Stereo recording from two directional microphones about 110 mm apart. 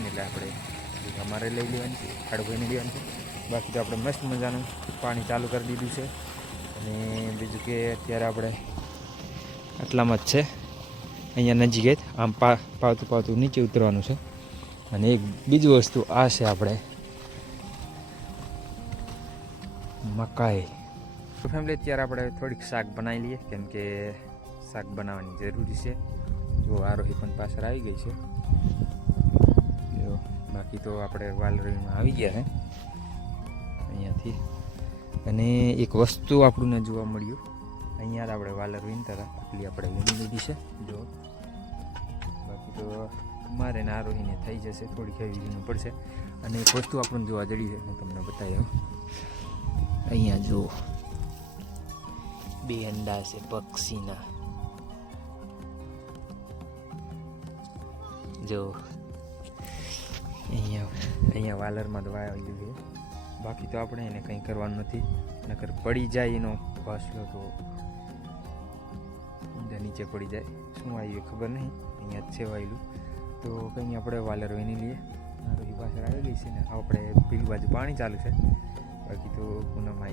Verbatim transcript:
એટલે આપણે અમારે લઈ લેવાની છે, ખાડુભાઈને લેવાની છે. બાકી તો આપણે મસ્ત મજાનું પાણી ચાલુ કરી દીધું છે. અને બીજું કે અત્યારે આપણે આટલામાં જ છે, અહીંયા નજીક જ આમ પા પાવતું પાવતું નીચે ઉતરવાનું છે. અને એક બીજી વસ્તુ આ છે આપણે મકાઈ. તો ફેમિલી અત્યારે આપણે થોડીક શાક બનાવી લઈએ, કેમ કે શાક બનાવવાની જરૂરી છે. જો આરોહી પણ પાછળ આવી ગઈ છે. બાકી તો આપણે વાલરોઈમાં આવી ગયા છે અહીંયાથી. અને એક વસ્તુ આપણને જોવા મળ્યું, અહીંયા જ આપણે વાલર વીણતા હતા એટલી આપણે વીણી લીધી છે. જો બાકી તો મારે ને આરોહીને થઈ જશે, થોડીક હેવી વીણવું પડશે. અને એક વસ્તુ આપણને જોવા જડી છે, હું તમને બતાવ્યો. અહીંયા જો બે અંડા છે પક્ષીના. જો અહીંયા અહીંયા વાલરમાં દવા આવી ગયું છે. બાકી તો આપણે એને કંઈ કરવાનું નથી, નકર પડી જાય એનો ઘોંસલો તો ઊંડા નીચે પડી જાય. શું આવ્યું ખબર નહીં, અહીંયા જ છે વાયેલું. તો કંઈ આપણે વાલર વીણી લઈએ. આરોહી પાછળ આવી ગઈ છે ને આપણે પેલી બાજુ પાણી ચાલુ છે. બાકી તો પૂનમ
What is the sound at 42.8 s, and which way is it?
Speech, 20° left (ahead or behind).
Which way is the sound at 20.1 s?
15° left (ahead or behind).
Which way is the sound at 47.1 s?
30° left (ahead or behind).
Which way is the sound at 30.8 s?
25° left (ahead or behind).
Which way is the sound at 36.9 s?
20° left (ahead or behind).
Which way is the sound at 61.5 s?
20° left (ahead or behind).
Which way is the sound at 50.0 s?
20° left (ahead or behind).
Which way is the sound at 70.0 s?
15° left (ahead or behind).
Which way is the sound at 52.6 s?
30° right (ahead or behind).